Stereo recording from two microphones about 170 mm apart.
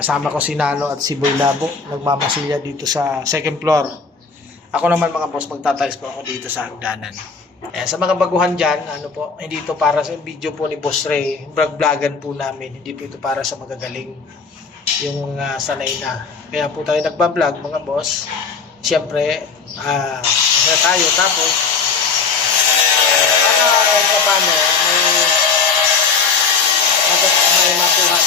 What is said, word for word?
Kasama ko si Nano at si Boy Labo. Nagmamasilya dito sa second floor. Ako naman mga boss, magtatiles po ako dito sa hagdanan. Eh, sa mga baguhan dyan, ano po, hindi ito para sa video po ni Boss Ray. Vlog-vlogan po namin. Hindi po ito para sa magagaling. Yung uh, sanay na. Kaya po tayo nagbablog mga boss. Siyempre, ah, uh, tayo. Tapos, para kahit pa paano, may, may matuha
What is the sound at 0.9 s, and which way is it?
A man's voice, 20° right (ahead or behind).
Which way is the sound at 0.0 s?
5° right (ahead or behind).